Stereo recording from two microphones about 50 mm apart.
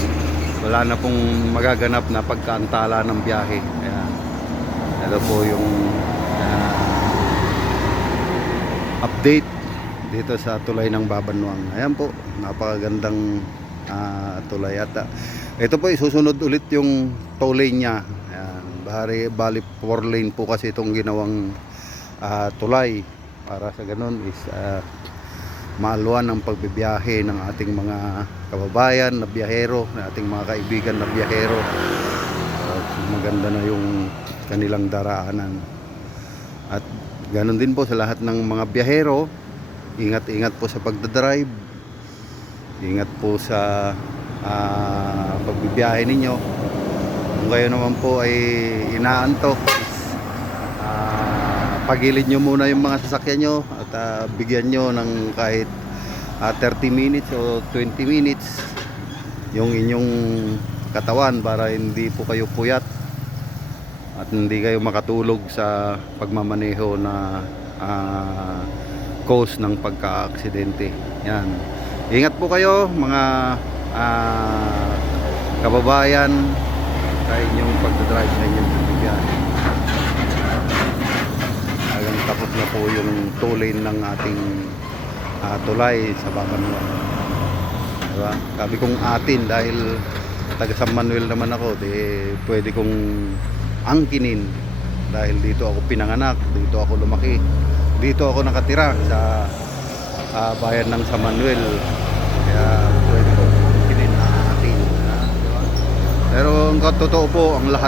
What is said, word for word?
wala na pong magaganap na pagkaantala ng biyahe. Ayan. Ito po yung uh, update dito sa tulay ng Babanwang. Ayan po, napakagandang uh, tulay at uh, ito po isusunod ulit yung toll lane nya. Ayan, bahari, bali four lane po kasi itong ginawang uh, tulay para sa ganun is uh, maaluan ang pagbibiyahe ng ating mga kababayan na biyahero, ng ating mga kaibigan na biyahero. Uh, maganda na yung kanilang daraanan. At ganun din po sa lahat ng mga biyahero, ingat-ingat po sa pagdadrive, ingat po sa uh, pagbibiyahe ninyo. Kung kayo naman po ay inaantok, uh, pagilid nyo muna yung mga sasakyan nyo at uh, bigyan nyo ng kahit uh, thirty minutes o twenty minutes yung inyong katawan para hindi po kayo puyat at hindi kayo makatulog sa pagmamaneho na uh, cause ng pagka-aksidente. Yan. Ingat po kayo mga uh, kababayan sa inyong pagdadrive sa inyong pagbibiyahe. Hanggang tapos na po yung toll lane ng ating uh, tulay sa Babanwang. Diba? Sabi kong atin dahil taga San Manuel naman ako, di pwede kong angkinin dahil dito ako pinanganak, dito ako lumaki, dito ako nakatira sa uh, bayan ng San Manuel, kaya pwede kong angkinin na atin, ha? Diba? Pero ang totoo po, ang lahat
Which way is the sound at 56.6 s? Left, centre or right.
Left.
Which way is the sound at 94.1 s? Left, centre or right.
Left.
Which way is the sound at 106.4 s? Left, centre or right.
Left.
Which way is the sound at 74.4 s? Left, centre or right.
Centre.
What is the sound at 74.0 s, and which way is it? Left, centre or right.
Speech, centre.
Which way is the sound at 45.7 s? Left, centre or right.
Left.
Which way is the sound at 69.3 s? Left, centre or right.
Left.